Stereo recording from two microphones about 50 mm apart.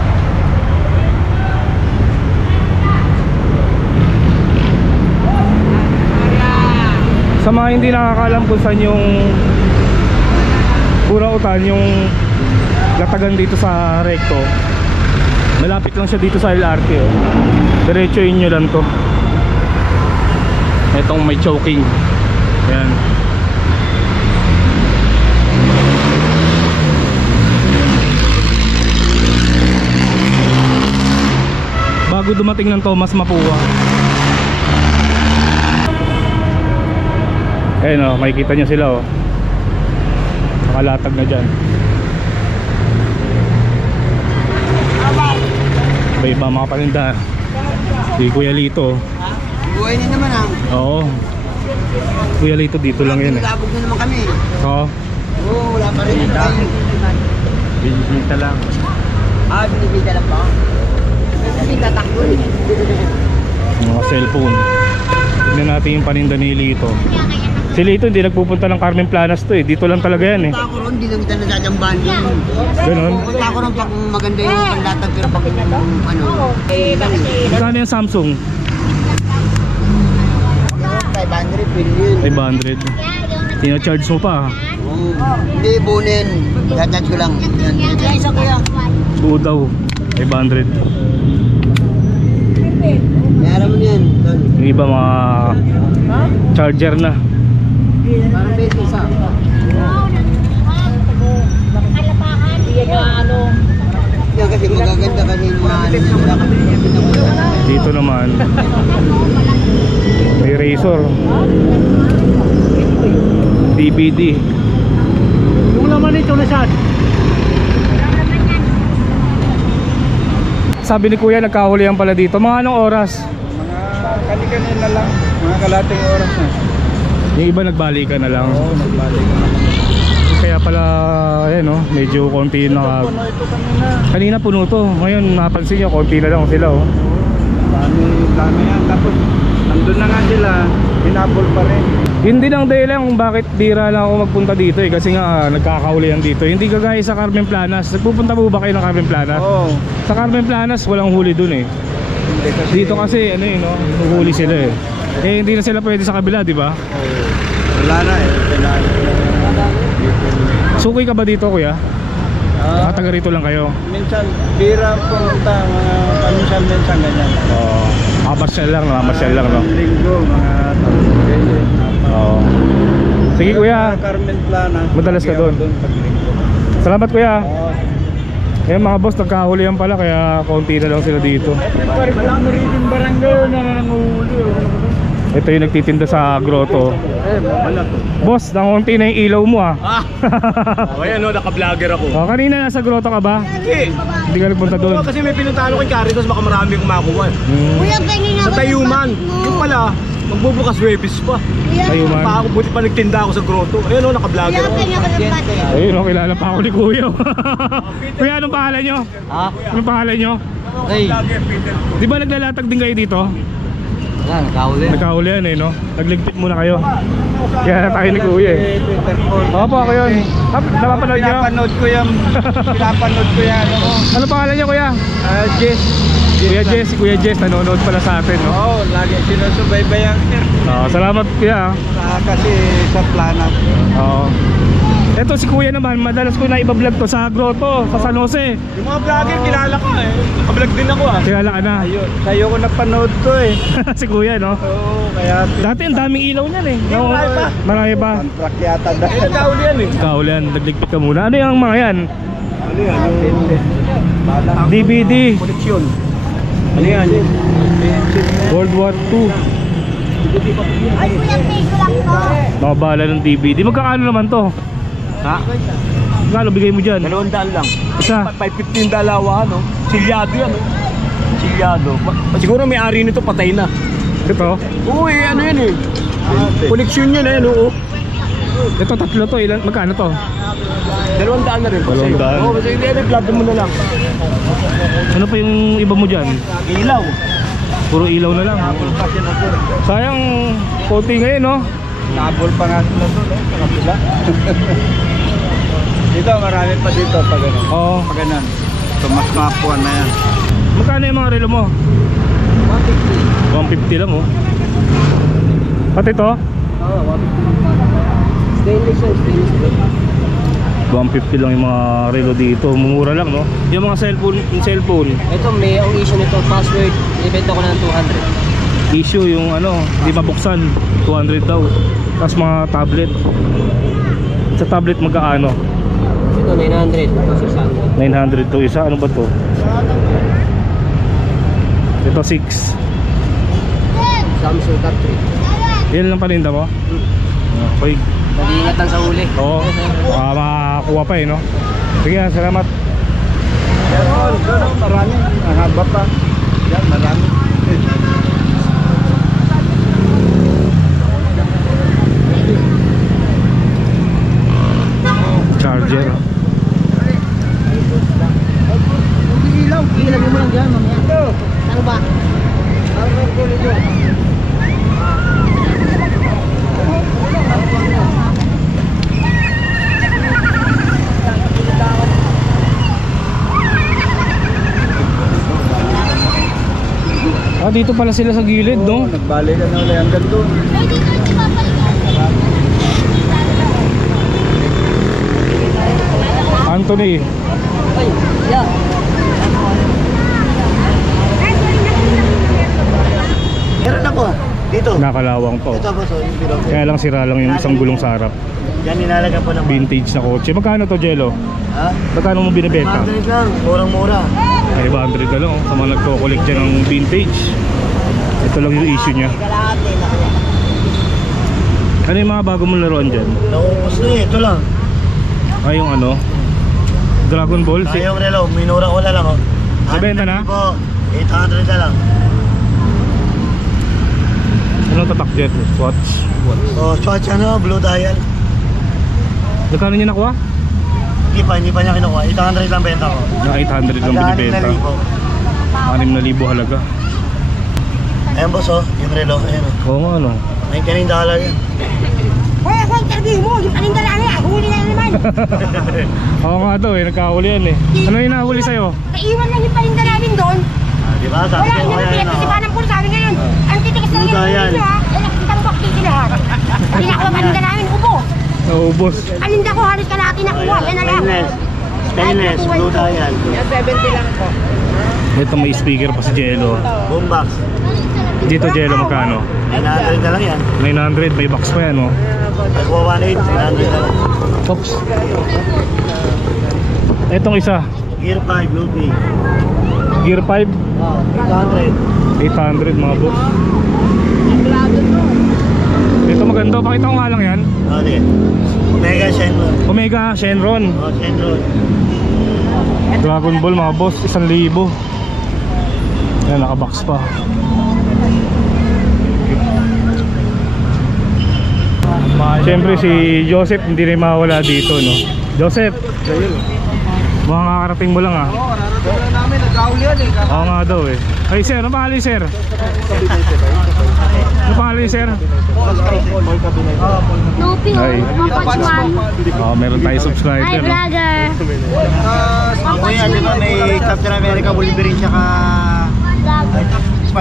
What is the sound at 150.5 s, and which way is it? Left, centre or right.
Speech, right.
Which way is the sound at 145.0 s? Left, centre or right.
Left.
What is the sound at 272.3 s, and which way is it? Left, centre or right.
Speech, right.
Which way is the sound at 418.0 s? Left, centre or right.
Centre.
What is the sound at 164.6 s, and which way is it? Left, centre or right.
Speech, centre.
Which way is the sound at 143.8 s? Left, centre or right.
Left.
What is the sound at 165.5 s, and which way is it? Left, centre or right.
Speech, centre.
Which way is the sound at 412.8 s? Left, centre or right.
Right.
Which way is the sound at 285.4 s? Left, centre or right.
Left.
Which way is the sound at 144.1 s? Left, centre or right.
Left.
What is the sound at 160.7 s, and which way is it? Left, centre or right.
Speech, right.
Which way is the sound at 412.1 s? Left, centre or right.
Right.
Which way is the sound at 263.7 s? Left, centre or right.
Centre.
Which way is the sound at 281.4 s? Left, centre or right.
Right.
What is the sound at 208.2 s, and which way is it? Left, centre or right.
Speech, right.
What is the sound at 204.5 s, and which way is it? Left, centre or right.
Speech, centre.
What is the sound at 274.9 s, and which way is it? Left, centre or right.
Speech, right.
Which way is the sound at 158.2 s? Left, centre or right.
Right.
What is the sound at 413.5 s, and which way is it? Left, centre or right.
Speech, centre.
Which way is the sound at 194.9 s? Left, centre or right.
Centre.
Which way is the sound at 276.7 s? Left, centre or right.
Right.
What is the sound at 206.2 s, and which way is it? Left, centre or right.
Speech, right.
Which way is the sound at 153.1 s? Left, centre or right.
Right.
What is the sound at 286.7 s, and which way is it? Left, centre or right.
Speech, centre.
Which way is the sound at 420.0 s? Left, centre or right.
Left.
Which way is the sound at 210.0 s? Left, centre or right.
Right.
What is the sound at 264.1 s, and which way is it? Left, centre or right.
Speech, left.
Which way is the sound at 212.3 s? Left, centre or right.
Right.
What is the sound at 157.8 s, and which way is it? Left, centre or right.
Speech, centre.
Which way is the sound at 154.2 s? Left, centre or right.
Right.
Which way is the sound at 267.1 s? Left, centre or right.
Right.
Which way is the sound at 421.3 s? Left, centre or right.
Centre.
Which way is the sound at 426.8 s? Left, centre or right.
Centre.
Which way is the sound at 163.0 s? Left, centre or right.
Right.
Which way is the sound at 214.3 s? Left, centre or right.
Right.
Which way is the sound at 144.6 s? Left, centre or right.
Left.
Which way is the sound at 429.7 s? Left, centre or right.
Right.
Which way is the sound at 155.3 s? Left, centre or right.
Right.